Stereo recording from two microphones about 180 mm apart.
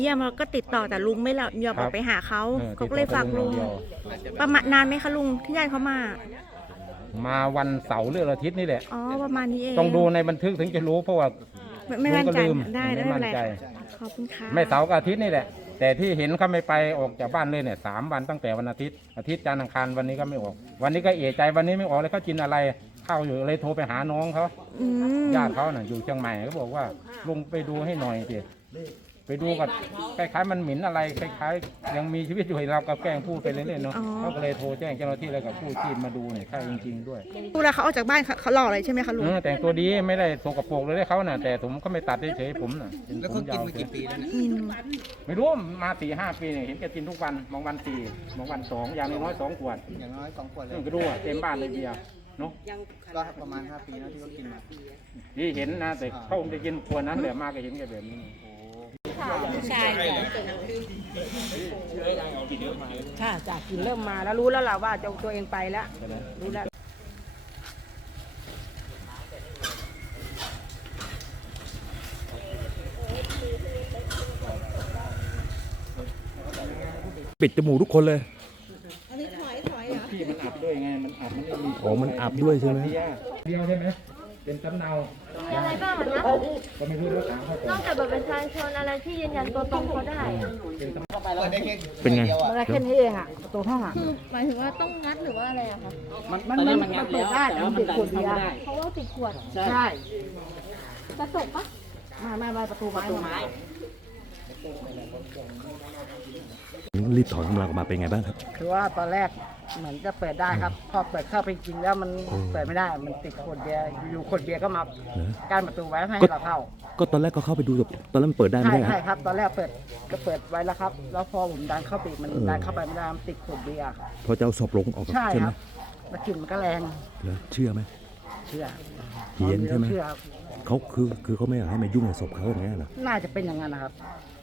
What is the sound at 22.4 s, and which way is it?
Speech, 10° right (ahead or behind).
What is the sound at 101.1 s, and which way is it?
Speech, 65° right (ahead or behind).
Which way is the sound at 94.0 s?
55° left (ahead or behind).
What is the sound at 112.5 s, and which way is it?
Speech, 5° right (ahead or behind).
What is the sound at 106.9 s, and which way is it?
Speech, centre (ahead or behind).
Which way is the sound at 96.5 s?
30° left (ahead or behind).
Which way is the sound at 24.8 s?
15° right (ahead or behind).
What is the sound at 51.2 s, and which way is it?
Speech, 10° left (ahead or behind).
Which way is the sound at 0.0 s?
5° right (ahead or behind).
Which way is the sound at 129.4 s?
10° right (ahead or behind).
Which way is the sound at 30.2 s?
5° right (ahead or behind).